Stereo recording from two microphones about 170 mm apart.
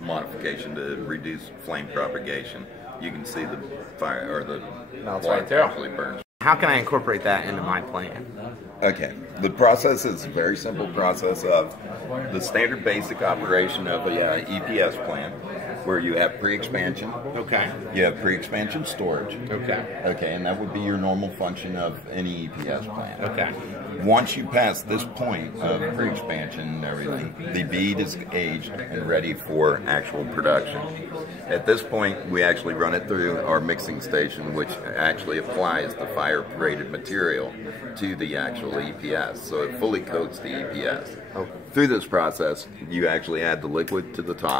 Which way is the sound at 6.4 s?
15° right (ahead or behind).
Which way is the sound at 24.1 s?
55° right (ahead or behind).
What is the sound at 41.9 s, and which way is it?
A man's voice, 10° right (ahead or behind).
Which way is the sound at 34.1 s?
15° right (ahead or behind).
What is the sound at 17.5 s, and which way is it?
A man's voice, 45° right (ahead or behind).